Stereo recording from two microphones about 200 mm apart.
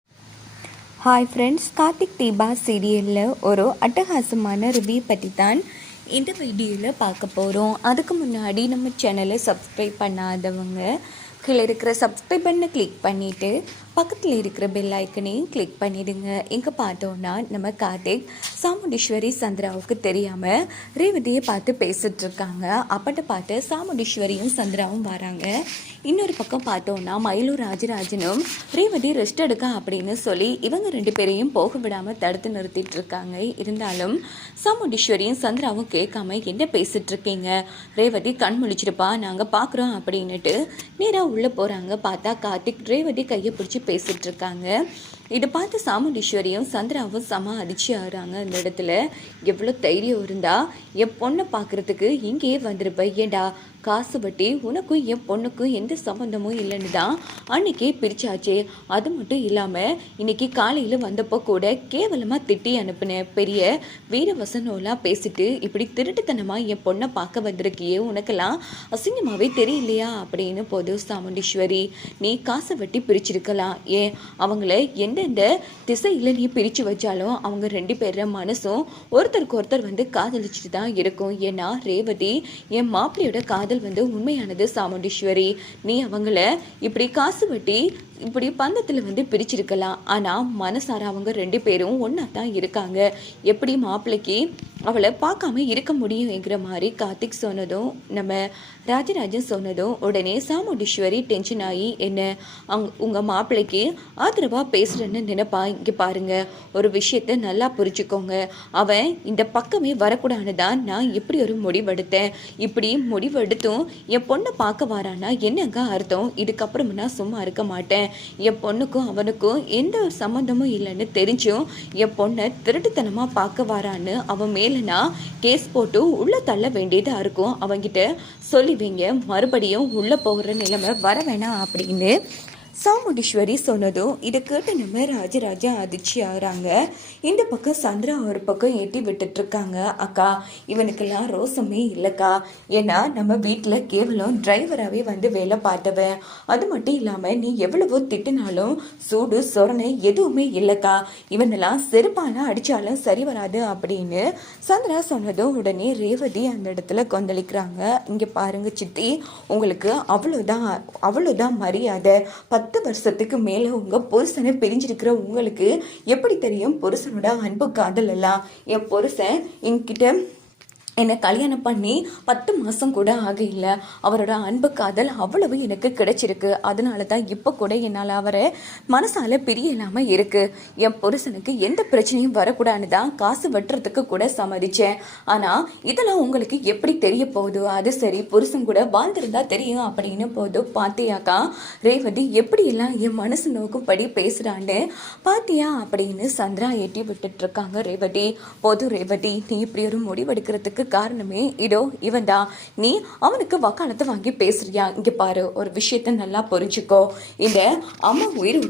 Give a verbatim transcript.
Hi friends, Karthik Deepa சீரியலில் ஒரு அட்டகாசமான ரிவ்யூ பற்றி தான் இந்த வீடியோவில் பார்க்க போகிறோம். அதுக்கு முன்னாடி நம்ம சேனலை சப்ஸ்கிரைப் பண்ணாதவங்க கீழே இருக்கிற சப்ஸ்கிரைப் பண்ணை கிளிக் பண்ணிவிட்டு பக்கத்தில் இருக்கிற பெல் ஐக்கனையும் கிளிக் பண்ணிவிடுங்க. எங்கே பார்த்தோன்னா நம்ம கார்த்திக் சாமுண்டீஸ்வரி சந்திராவுக்கு தெரியாமல் ரேவதியை பார்த்து பேசிகிட்ருக்காங்க. அப்பட்ட பார்த்து சாமுண்டீஸ்வரியும் சந்திராவும் வராங்க. இன்னொரு பக்கம் பார்த்தோன்னா மயிலூர் ராஜராஜனும் ரேவதி ரெஸ்ட் எடுக்க அப்படின்னு சொல்லி இவங்க ரெண்டு பேரையும் போக விடாமல் தடுத்து நிறுத்திட்டு இருக்காங்க. இருந்தாலும் சாமுண்டீஸ்வரியும் சந்திராவும் கேட்காம என்ன பேசிட்டு இருக்கீங்க, ரேவதி கண் முழிச்சிருப்பா, நாங்கள் பார்க்குறோம் அப்படின்னுட்டு நேராக உள்ளே போகிறாங்க. பார்த்தா கார்த்திக் ரேவதி கையை பிடிச்சி பேசிட்டு இருக்காங்க. இதை பார்த்து சாமுண்டீஸ்வரியும் சந்திராவும் செம அடிச்சு ஆடுறாங்க. அந்த இடத்துல எவ்வளோ தைரியம் இருந்தா என் பொண்ணை பார்க்குறதுக்கு இங்கேயே வந்துருப்ப, ஏண்டா காசு வட்டி உனக்கும் என் பொண்ணுக்கும் எந்த சம்மந்தமும் இல்லைன்னு தான் அன்னைக்கே பிரிச்சாச்சே. அது மட்டும் இல்லாமல் இன்னைக்கு காலையில் வந்தப்போ கூட கேவலமாக திட்டி அனுப்புனேன். பெரிய வீரவசனம்லாம் பேசிட்டு இப்படி திருட்டுத்தனமாக என் பொண்ணை பார்க்க வந்திருக்கியே, உனக்கெல்லாம் அசிங்கமாகவே தெரியலையா அப்படின்னு போது சாமுண்டீஸ்வரி, நீ காசை வட்டி பிரிச்சிருக்கலாம், ஏன் அவங்கள எந்தெந்த திசையில் நீ பிரித்து வச்சாலும் அவங்க ரெண்டு பேர மனசும் ஒருத்தருக்கு ஒருத்தர் வந்து காதலிச்சுட்டு தான் இருக்கும். ஏன்னா ரேவதி என் மாப்பிள்ளையோட காதல் வந்து உண்மையானது சாமுண்டீஸ்வரி. நீ அவங்கள இப்படி காசு வட்டி இப்படி பந்தத்தில் வந்து பிரிச்சிருக்கலாம், ஆனால் மனசார அவங்க ரெண்டு பேரும் ஒன்றா தான் இருக்காங்க. எப்படி மாப்பிள்ளைக்கு அவளை பார்க்காம இருக்க முடியுங்கிற மாதிரி கார்த்திக் சொன்னதும் நம்ம ராஜராஜன் சொன்னதும் உடனே சாமுண்டீஸ்வரி டென்ஷன் ஆகி, என்ன அங் உங்கள் மாப்பிள்ளைக்கு ஆதரவாக பேசுகிறேன்னு நினைப்பா, இங்கே பாருங்க ஒரு விஷயத்த நல்லா புரிச்சுக்கோங்க, அவன் இந்த பக்கமே வரக்கூடாதுன்னு தான் நான் இப்படி ஒரு முடிவெடுத்தேன். இப்படி முடிவெடுத்தும் என் பொண்ணை பார்க்க வரானா என்னங்க அர்த்தம்? இதுக்கப்புறம் நான் சும்மா இருக்க மாட்டேன். என் பொண்ணுக்கும் அவனுக்கும் எந்த சம்மந்தமும் இல்லைன்னு தெரிஞ்சும் என் பொண்ணை திருட்டுத்தனமாக பார்க்க வரான்னு அவன் மேலேனா கேஸ் போட்டு உள்ளே தள்ள வேண்டியதாக இருக்கும். அவங்கிட்ட சொல்லி வைங்க, மறுபடியும் உள்ளே போகிற நிலைமை வர வேணாம் அப்படின்னு சாமுண்டீஸ்வரி சொன்னதும் இதை கேட்டு நம்ம ராஜராஜா அதிர்ச்சி ஆகிறாங்க. இந்த பக்கம் சந்திரா ஒரு பக்கம் எட்டி விட்டுட்ருக்காங்க. அக்கா இவனுக்கெல்லாம் ரோசமே இல்லைக்கா, ஏன்னா நம்ம வீட்டில் கேவலம் டிரைவராகவே வந்து வேலை பார்த்தவன். அது மட்டும் இல்லாமல் நீ எவ்வளவோ திட்டினாலும் சூடு சொரணை எதுவுமே இல்லைக்கா, இவனெல்லாம் செருப்பான அடித்தாலும் சரி வராது அப்படின்னு சந்திரா சொன்னதும் உடனே ரேவதி அந்த இடத்துல கொந்தளிக்கிறாங்க. இங்கே பாருங்க சித்தி, உங்களுக்கு அவ்வளோதான் அவ்வளோதான் மரியாதை. பத்து வருஷத்துக்கு மேலே உங்கள் புருஷனை பிரிஞ்சிருக்கிற உங்களுக்கு எப்படி தெரியும் புருஷனோட அன்பு காதல் எல்லாம்? என் புருஷன் என்கிட்ட என்னை கல்யாணம் பண்ணி பத்து மாதம் கூட ஆக இல்லை, அவரோட அன்பு காதல் அவ்வளவு எனக்கு கிடைச்சிருக்கு. அதனால தான் இப்போ கூட என்னால் அவரை மனசால பிரிய இல்லாமல் இருக்குது. என் புருஷனுக்கு எந்த பிரச்சனையும் வரக்கூடாதுன்னு தான் காசு வெட்டுறதுக்கு கூட சம்மதிச்சேன். ஆனால் இதெல்லாம் உங்களுக்கு எப்படி தெரிய போகுது? அது சரி, புருஷன் கூட வாழ்ந்துருந்தா தெரியும் அப்படின்னு போது பாத்தியாக்கா ரேவதி எப்படியெல்லாம் என் மனசு நோக்கும்படி பேசுகிறான்னு பாத்தியா அப்படின்னு சந்திரா எட்டி விட்டுட்டு இருக்காங்க. ரேவதி போதும் ரேவதி, நீ இப்படி ஒரு முடிவெடுக்கிறதுக்கு காரணமே இதோ இவன் தான். நீ அவனுக்கு வக்காலத்தை வாங்கி பேசுறியா? இங்க பாரு, ஒரு விஷயத்த நல்லா புரிஞ்சுக்கோ, இந்த அம்மா உயிர்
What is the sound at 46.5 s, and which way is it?
A woman's voice, 15° left (ahead or behind).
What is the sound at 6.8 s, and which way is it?
Speech, 35° left (ahead or behind).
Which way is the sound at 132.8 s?
15° left (ahead or behind).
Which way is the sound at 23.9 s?
20° left (ahead or behind).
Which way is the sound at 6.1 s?
65° left (ahead or behind).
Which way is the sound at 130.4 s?
25° left (ahead or behind).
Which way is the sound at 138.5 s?
15° left (ahead or behind).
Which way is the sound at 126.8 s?
25° left (ahead or behind).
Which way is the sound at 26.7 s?
10° left (ahead or behind).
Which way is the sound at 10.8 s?
30° left (ahead or behind).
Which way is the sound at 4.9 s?
45° left (ahead or behind).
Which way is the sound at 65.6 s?
Centre (ahead or behind).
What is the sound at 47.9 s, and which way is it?
A woman's voice, 10° left (ahead or behind).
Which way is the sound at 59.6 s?
10° left (ahead or behind).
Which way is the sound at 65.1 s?
20° left (ahead or behind).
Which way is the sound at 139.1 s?
25° left (ahead or behind).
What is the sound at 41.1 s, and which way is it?
A woman's voice, 5° left (ahead or behind).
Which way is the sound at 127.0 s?
5° left (ahead or behind).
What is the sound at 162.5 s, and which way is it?
A woman's voice, 15° left (ahead or behind).